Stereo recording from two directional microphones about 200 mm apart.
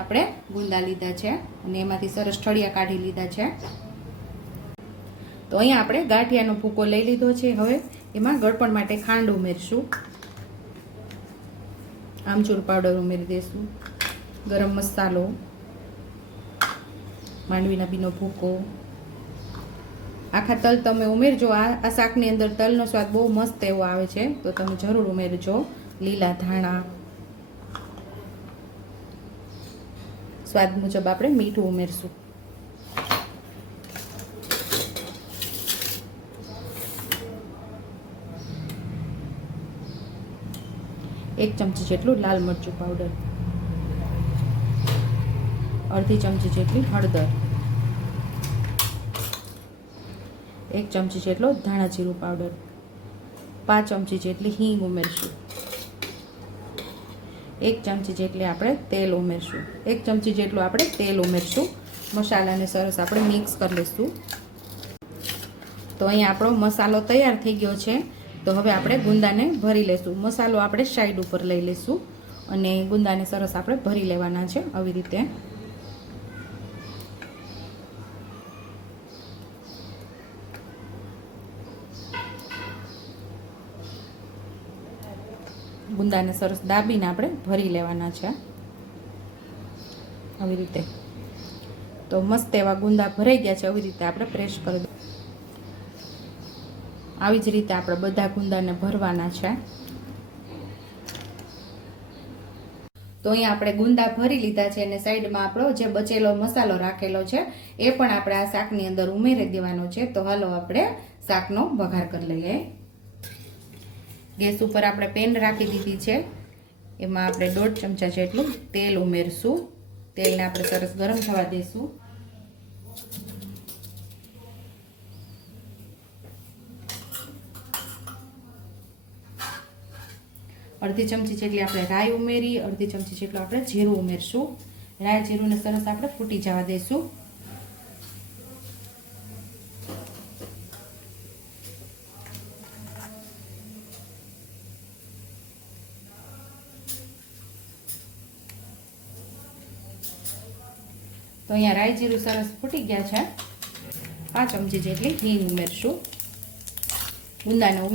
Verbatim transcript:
આપણે ગુંદા લીધા છે અને એમાંથી સરસ ઠળિયા કાઢી લીધા છે. તો અહીંયા આપણે ગાંઠિયાનો ભૂકો લઈ લીધો છે. હવે એમાં ગળપણ માટે ખાંડ ઉમેરશું, આમચૂર પાવડર ઉમેરી દઈશું, ગરમ મસાલો, માંડવીના બીનો ભૂકો. આખા તલ તમે ઉમેરજો. આ આ શાકની અંદર તલનો સ્વાદ બહુ મસ્ત એવો આવે છે, તો તમે જરૂર ઉમેરજો. લીલા ધાણા, સ્વાદ મુજબ આપણે મીઠું ઉમેરશું. એક ચમચી જેટલું લાલ મરચું પાવડર, અડધી ચમચી જેટલી હળદર, એક ચમચી જેટલો ધાણા જીરું પાવડર, પાંચ ચમચી જેટલી હિંગ ઉમેરશું, એક ચમચી જેટલી આપણે તેલ ઉમેરશું, એક ચમચી જેટલું આપણે તેલ ઉમેરશું. મસાલાને સરસ આપણે મિક્સ કરી લઈશું. તો અહીંયા આપણો મસાલો તૈયાર થઈ ગયો છે. તો હવે આપણે ગુંદાને ભરી લઈશું. મસાલો આપણે સાઈડ ઉપર લઈ લઈશું અને ગુંદાને સરસ આપણે ભરી લેવાના છે આવી રીતે. ગુંદાને સરસ દાબીને આપણે ભરી લેવાના છે આવી રીતે. તો મસ્ત એવા ગુંદા ભરાઈ ગયા છે. આવી રીતે આપણે પ્રેસ કરી આવી જ રીતે આપણે બધા ગુંદાને ભરવાના છે. તો અહીંયા આપણે ગુંદા ભરી લીધા છે અને સાઈડમાં આપણો જે બચેલો મસાલો રાખેલો છે એ પણ આપણે આ શાકની અંદર ઉમેરી દેવાનો છે. તો હાલો આપણે શાકનો વઘાર કરી લઈએ. ગેસ ઉપર આપણે પેન રાખી દીધી છે. એમાં આપણે દોઢ ચમચા જેટલું તેલ ઉમેરશું. તેલને આપણે સરસ ગરમ થવા દઈશું. અડધી ચમચી જેટલી આપણે રાઈ ઉમેરી, અડધી ચમચી જેટલું આપણે જીરું ઉમેરશું. રાઈ જીરુંને સરસ આપણે ફૂટી જવા દઈશું. તો અહીંયા રાઈ જીરું સરસ ફૂટી ગયા છે. પાંચ ચમચી જેટલી હિંગ ઉમેરશું. ગુંદાને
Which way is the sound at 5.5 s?
35° right (ahead or behind).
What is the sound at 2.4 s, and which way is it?
A woman's voice, 45° right (ahead or behind).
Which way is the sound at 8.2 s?
35° right (ahead or behind).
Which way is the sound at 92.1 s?
25° right (ahead or behind).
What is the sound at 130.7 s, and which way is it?
A woman's voice, 50° right (ahead or behind).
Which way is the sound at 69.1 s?
35° right (ahead or behind).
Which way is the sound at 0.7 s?
40° right (ahead or behind).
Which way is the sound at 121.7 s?
55° right (ahead or behind).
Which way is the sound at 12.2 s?
40° right (ahead or behind).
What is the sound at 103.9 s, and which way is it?
A woman's voice, 45° right (ahead or behind).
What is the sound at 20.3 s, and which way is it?
A woman's voice, 40° right (ahead or behind).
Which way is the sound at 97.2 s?
25° right (ahead or behind).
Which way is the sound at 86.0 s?
25° right (ahead or behind).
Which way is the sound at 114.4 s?
50° right (ahead or behind).